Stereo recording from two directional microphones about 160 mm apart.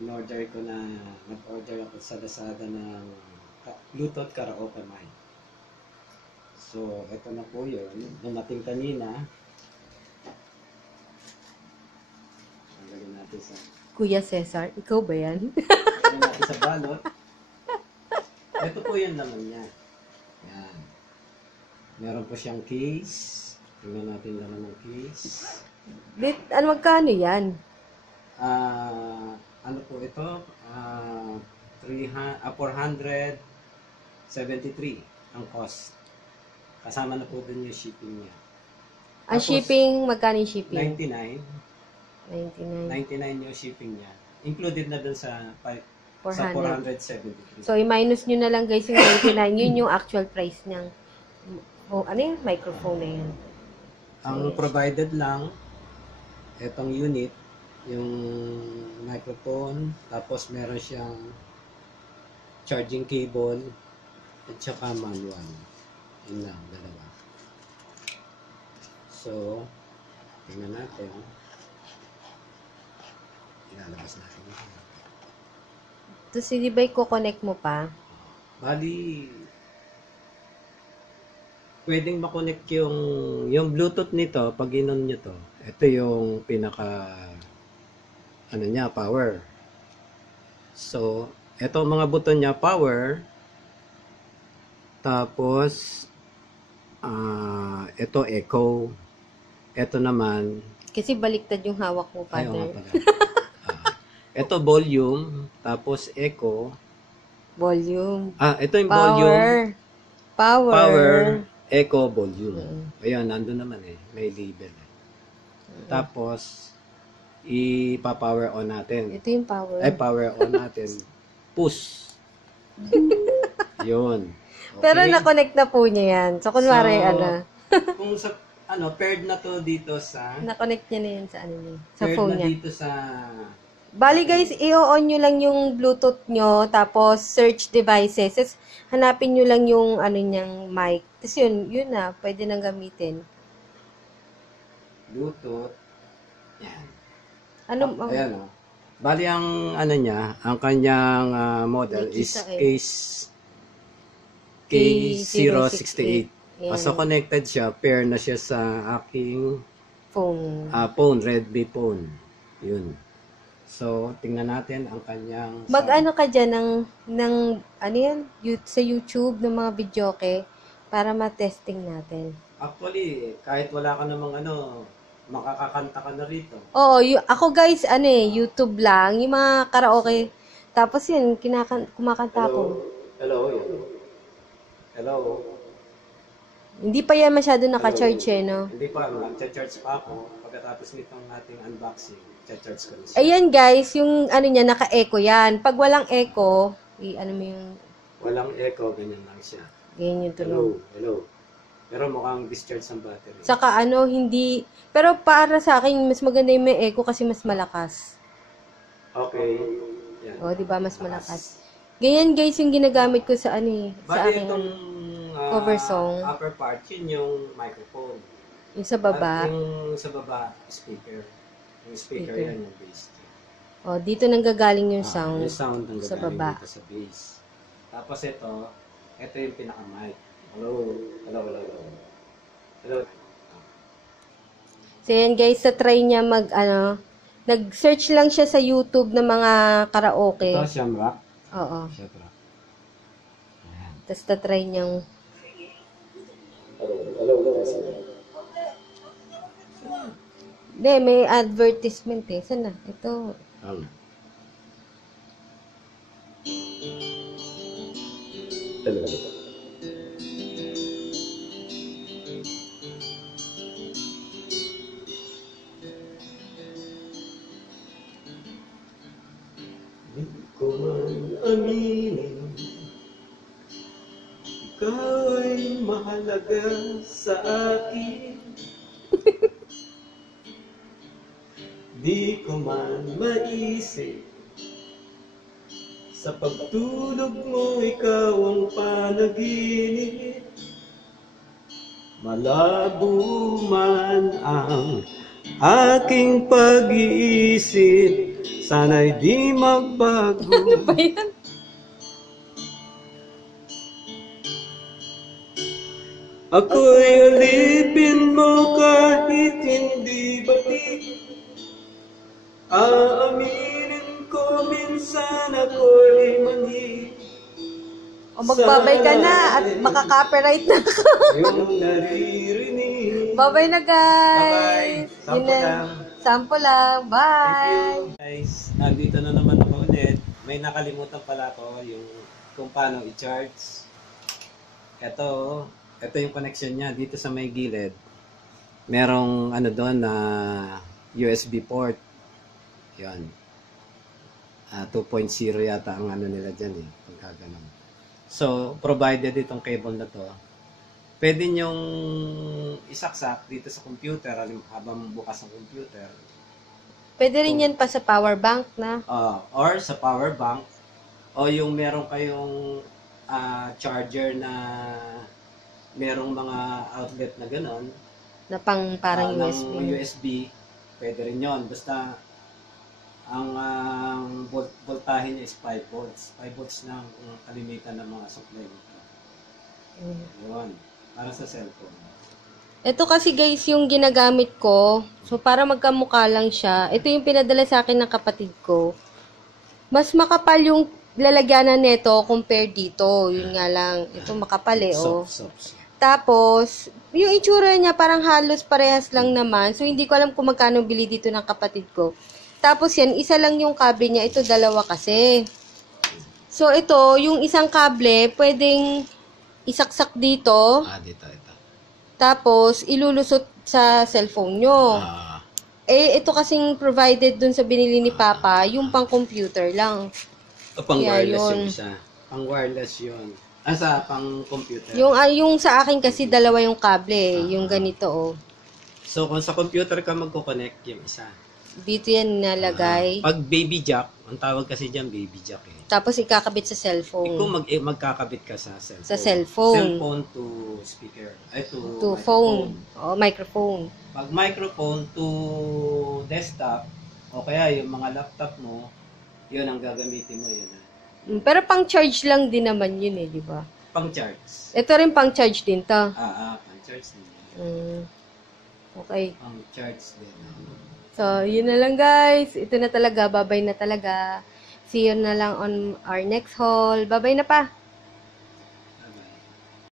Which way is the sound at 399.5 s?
10° right (ahead or behind).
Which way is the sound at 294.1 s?
5° left (ahead or behind).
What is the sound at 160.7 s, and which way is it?
Speech, 15° right (ahead or behind).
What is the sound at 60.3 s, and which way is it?
Speech, 20° left (ahead or behind).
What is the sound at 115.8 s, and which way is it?
Speech, centre (ahead or behind).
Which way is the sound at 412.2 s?
10° right (ahead or behind).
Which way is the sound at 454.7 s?
Centre (ahead or behind).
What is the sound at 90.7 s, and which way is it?
A man's voice, centre (ahead or behind).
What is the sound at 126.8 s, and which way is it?
A woman's voice, 15° left (ahead or behind).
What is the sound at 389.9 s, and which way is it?
A woman's voice, 10° right (ahead or behind).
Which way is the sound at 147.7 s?
10° right (ahead or behind).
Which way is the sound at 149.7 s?
15° right (ahead or behind).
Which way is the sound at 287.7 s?
20° left (ahead or behind).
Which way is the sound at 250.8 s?
10° right (ahead or behind).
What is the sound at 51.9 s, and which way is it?
A woman's voice, 10° right (ahead or behind).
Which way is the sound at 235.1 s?
15° right (ahead or behind).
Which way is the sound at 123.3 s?
10° right (ahead or behind).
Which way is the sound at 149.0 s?
15° left (ahead or behind).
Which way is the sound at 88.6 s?
5° left (ahead or behind).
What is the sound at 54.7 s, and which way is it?
Speech, 20° left (ahead or behind).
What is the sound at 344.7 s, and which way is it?
Speech, 20° right (ahead or behind).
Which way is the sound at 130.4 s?
5° right (ahead or behind).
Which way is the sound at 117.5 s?
Centre (ahead or behind).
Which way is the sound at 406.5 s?
5° right (ahead or behind).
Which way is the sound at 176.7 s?
Centre (ahead or behind).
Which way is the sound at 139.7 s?
10° left (ahead or behind).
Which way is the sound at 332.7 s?
25° left (ahead or behind).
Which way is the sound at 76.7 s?
10° right (ahead or behind).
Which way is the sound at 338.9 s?
15° right (ahead or behind).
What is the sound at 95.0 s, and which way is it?
Speech, 15° right (ahead or behind).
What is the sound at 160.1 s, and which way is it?
A woman's voice, 5° right (ahead or behind).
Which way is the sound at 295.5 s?
5° right (ahead or behind).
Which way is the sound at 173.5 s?
15° left (ahead or behind).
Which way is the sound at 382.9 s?
15° right (ahead or behind).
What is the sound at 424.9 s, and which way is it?
A man's voice, 5° right (ahead or behind).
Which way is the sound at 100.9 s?
5° left (ahead or behind).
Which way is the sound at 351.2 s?
5° right (ahead or behind).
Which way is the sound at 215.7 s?
5° right (ahead or behind).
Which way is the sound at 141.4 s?
Centre (ahead or behind).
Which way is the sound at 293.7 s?
20° left (ahead or behind).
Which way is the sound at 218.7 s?
5° right (ahead or behind).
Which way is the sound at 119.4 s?
Centre (ahead or behind).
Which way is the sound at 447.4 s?
10° left (ahead or behind).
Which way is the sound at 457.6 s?
5° left (ahead or behind).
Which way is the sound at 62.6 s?
25° left (ahead or behind).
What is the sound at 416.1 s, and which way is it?
A woman's voice, 5° right (ahead or behind).